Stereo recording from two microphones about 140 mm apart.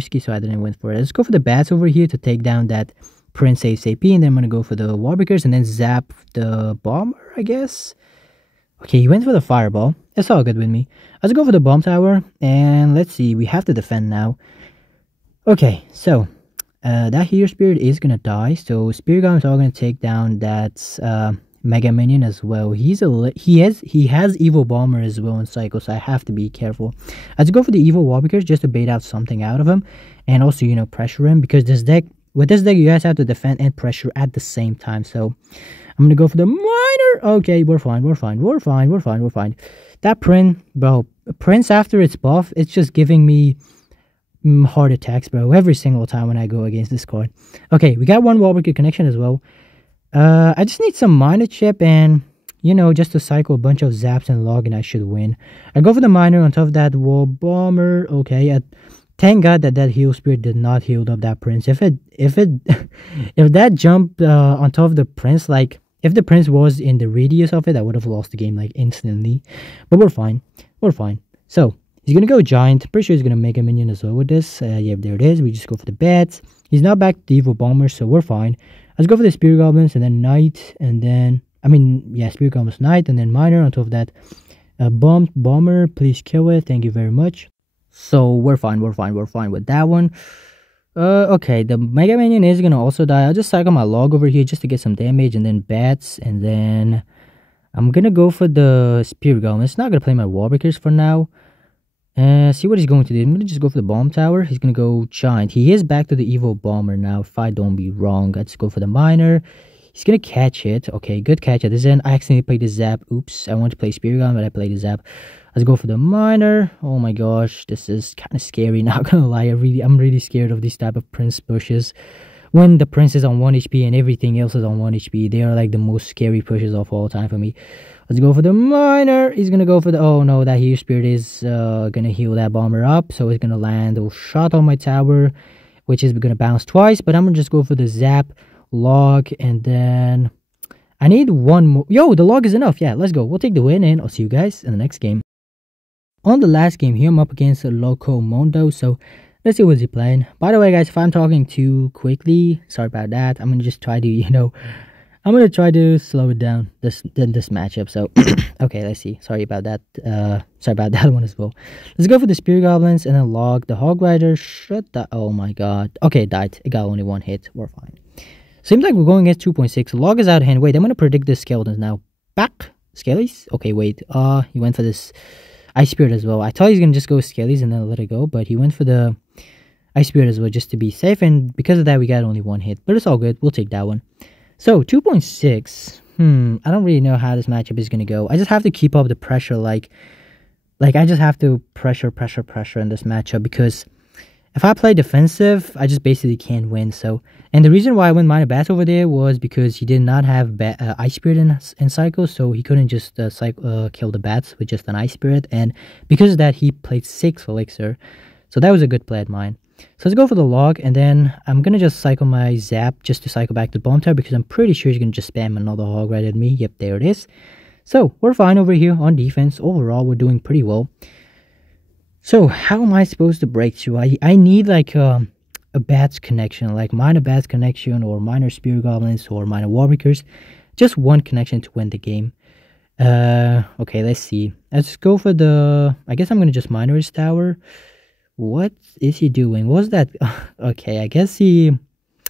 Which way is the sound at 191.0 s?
65° left (ahead or behind).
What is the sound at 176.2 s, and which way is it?
Speech, centre (ahead or behind).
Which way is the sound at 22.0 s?
5° right (ahead or behind).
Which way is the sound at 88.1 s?
5° right (ahead or behind).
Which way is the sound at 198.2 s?
5° right (ahead or behind).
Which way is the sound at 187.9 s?
5° right (ahead or behind).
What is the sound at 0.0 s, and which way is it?
Speech, 5° right (ahead or behind).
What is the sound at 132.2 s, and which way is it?
Speech, 10° right (ahead or behind).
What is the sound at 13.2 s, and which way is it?
Speech, 55° left (ahead or behind).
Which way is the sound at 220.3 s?
5° right (ahead or behind).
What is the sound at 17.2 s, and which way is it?
Speech, 5° right (ahead or behind).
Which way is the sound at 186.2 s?
10° left (ahead or behind).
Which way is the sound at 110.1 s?
10° right (ahead or behind).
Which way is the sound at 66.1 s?
Centre (ahead or behind).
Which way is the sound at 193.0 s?
5° right (ahead or behind).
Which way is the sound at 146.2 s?
5° right (ahead or behind).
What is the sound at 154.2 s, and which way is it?
Speech, 10° right (ahead or behind).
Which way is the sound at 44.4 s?
Centre (ahead or behind).